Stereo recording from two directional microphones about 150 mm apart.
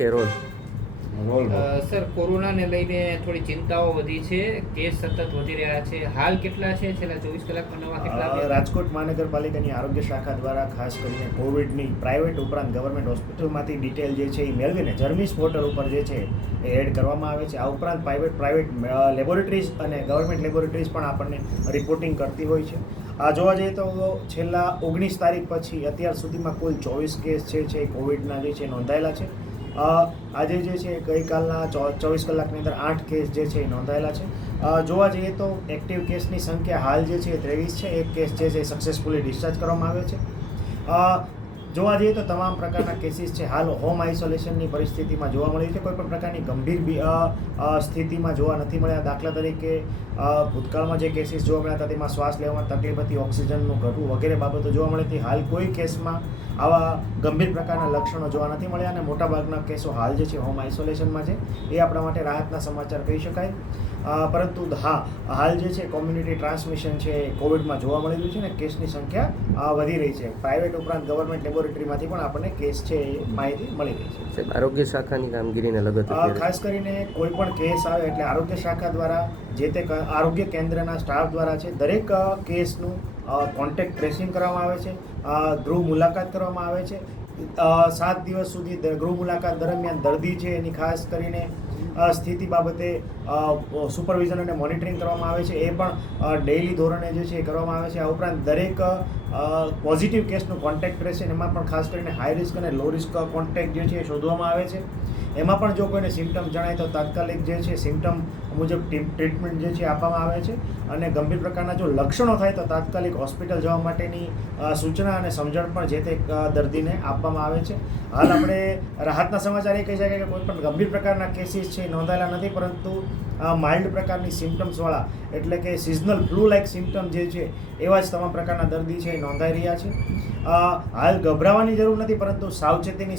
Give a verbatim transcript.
Role sir, કોરોનાને લઈને થોડી ચિંતાઓ વધી છે, કેસ સતત વધી રહ્યા છે, હાલ કેટલા છે? છેલ્લા ચોવીસ કલાકમાં નવા કેટલા? રાજકોટ મહાનગરપાલિકાની આરોગ્ય શાખા દ્વારા ખાસ કરીને કોવિડની પ્રાઇવેટ ઉપરાંત ગવર્મેન્ટ હોસ્પિટલમાંથી ડિટેલ જે છે એ મેળવીને જર્મીસ પોર્ટલ ઉપર જે છે એ એડ કરવામાં આવે છે. આ ઉપરાંત પ્રાઇવેટ પ્રાઇવેટ લેબોરેટરીઝ અને ગવર્મેન્ટ લેબોરેટરીઝ પણ આપણને રિપોર્ટિંગ કરતી હોય છે. આ જોવા જઈએ તો છેલ્લા ઓગણીસ તારીખ પછી અત્યાર સુધીમાં કુલ ચોવીસ કેસ છે છે કોવિડના જે છે નોંધાયેલા છે. આજે જે છે ગઈકાલના ચોવીસ કલાકની અંદર આઠ કેસ જે છે એ નોંધાયેલા છે. જોવા જઈએ તો એક્ટિવ કેસની સંખ્યા હાલ જે છે ત્રેવીસ છે. એક કેસ જે છે સક્સેસફુલી ડિસ્ચાર્જ કરવામાં આવ્યો છે. જોવા જઈએ તો તમામ પ્રકારના કેસીસ છે હાલ હોમ આઇસોલેશનની પરિસ્થિતિમાં જોવા મળી છે. કોઈ પણ પ્રકારની ગંભીર સ્થિતિમાં જોવા નથી મળ્યા. દાખલા તરીકે ભૂતકાળમાં જે કેસીસ જોવા મળ્યા હતા તેમાં શ્વાસ લેવામાં તકલીફ હતી, ઓક્સિજનનું ઘટવું વગેરે બાબતો જોવા મળી હતી. હાલ કોઈ કેસમાં આવા ગંભીર પ્રકારના લક્ષણો જોવા નથી મળ્યા અને મોટાભાગના કેસો હાલ જે છે હોમ આઇસોલેશનમાં છે. એ આપણા માટે રાહતના સમાચાર કહી શકાય. પરંતુ હા, હાલ જે છે કોમ્યુનિટી ટ્રાન્સમિશન છે કોવિડમાં જોવા મળી રહ્યું છે ને કેસની સંખ્યા વધી રહી છે. પ્રાઇવેટ ઉપરાંત ગવર્મેન્ટ લેબોરેટરીમાંથી પણ આપણને કેસ છે એ માહિતી મળી રહી છે. આરોગ્ય શાખાની કામગીરીને લગત ખાસ કરીને કોઈ પણ કેસ આવે એટલે આરોગ્ય શાખા દ્વારા જે તે આરોગ્ય કેન્દ્રના સ્ટાફ દ્વારા છે દરેક કેસનું કોન્ટેક્ટ ટ્રેસિંગ કરવામાં આવે છે, ગૃહ મુલાકાત કરવામાં આવે છે. સાત દિવસ સુધી ગૃહ મુલાકાત દરમિયાન દર્દી છે એની ખાસ કરીને સ્થિતિ બાબતે સુપરવિઝન અને મોનિટરિંગ કરવામાં આવે છે. એ પણ ડેઇલી ધોરણે જે છે એ કરવામાં આવે છે. આ ઉપરાંત દરેક પોઝિટિવ કેસનું કોન્ટેક્ટ ટ્રેસિંગ એમાં પણ ખાસ કરીને હાઈ રિસ્ક અને લો રિસ્ક કોન્ટેક્ટ જે છે એ શોધવામાં આવે છે. એમાં પણ જો કોઈને સિમ્ટમ જણાય તો તાત્કાલિક જે છે સિમ્ટમ મુજબ ટ્રીટમેન્ટ જે છે આપવામાં આવે છે. અને ગંભીર પ્રકારના જો લક્ષણો થાય તો તાત્કાલિક હોસ્પિટલ જવા માટેની સૂચના અને સમજણ પણ જે તે દર્દીને આપવામાં આવે છે. હાલ આપણે રાહતના સમાચાર એ કહી શકાય કે કોઈ પણ ગંભીર પ્રકારના કેસીસ છે નોંધાયેલા નથી, પરંતુ માઇલ્ડ પ્રકારની સિમ્ટમ્સવાળા એટલે કે સિઝનલ ફ્લૂ લાઇક સિમ્ટમ જે છે એવા જ તમામ પ્રકારના દર્દી છે એ નોંધાઈ રહ્યા છે. હાલ ગભરાવાની જરૂર નથી, પરંતુ સાવચેતીની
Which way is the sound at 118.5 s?
5° left (ahead or behind).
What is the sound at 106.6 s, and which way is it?
Speech, centre (ahead or behind).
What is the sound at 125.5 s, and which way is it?
Speech, 5° left (ahead or behind).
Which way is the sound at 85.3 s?
Centre (ahead or behind).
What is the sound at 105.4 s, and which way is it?
Speech, 5° left (ahead or behind).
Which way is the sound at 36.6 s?
Centre (ahead or behind).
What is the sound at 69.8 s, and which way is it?
Speech, centre (ahead or behind).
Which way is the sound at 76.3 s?
Centre (ahead or behind).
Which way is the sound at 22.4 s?
5° left (ahead or behind).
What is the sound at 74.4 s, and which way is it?
Speech, 20° right (ahead or behind).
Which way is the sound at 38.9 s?
10° left (ahead or behind).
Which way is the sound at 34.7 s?
Centre (ahead or behind).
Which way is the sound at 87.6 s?
Centre (ahead or behind).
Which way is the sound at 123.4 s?
Centre (ahead or behind).